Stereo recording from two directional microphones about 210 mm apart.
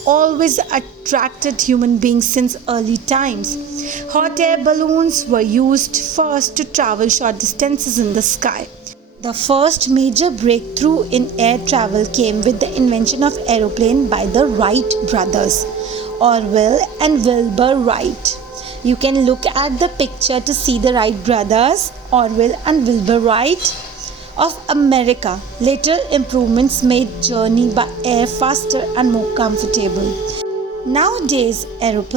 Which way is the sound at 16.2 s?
30° right (ahead or behind).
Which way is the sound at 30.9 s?
30° right (ahead or behind).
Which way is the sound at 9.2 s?
25° right (ahead or behind).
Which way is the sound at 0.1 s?
40° right (ahead or behind).